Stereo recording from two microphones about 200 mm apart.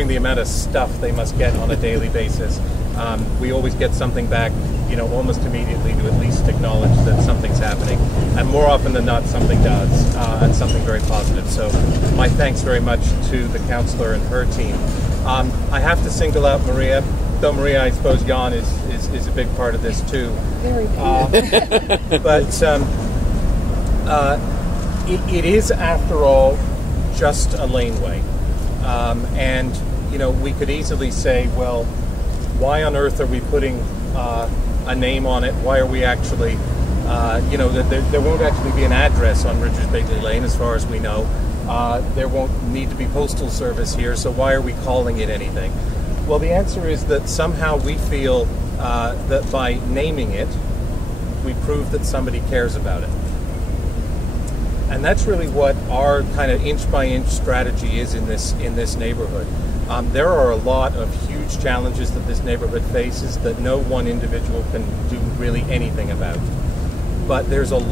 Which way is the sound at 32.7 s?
Centre (ahead or behind).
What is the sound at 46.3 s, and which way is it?
Speech, centre (ahead or behind).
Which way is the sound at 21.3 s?
40° right (ahead or behind).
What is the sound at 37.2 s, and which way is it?
Speech, centre (ahead or behind).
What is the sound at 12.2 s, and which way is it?
Speech, centre (ahead or behind).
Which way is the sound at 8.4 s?
Centre (ahead or behind).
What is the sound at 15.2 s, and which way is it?
Speech, centre (ahead or behind).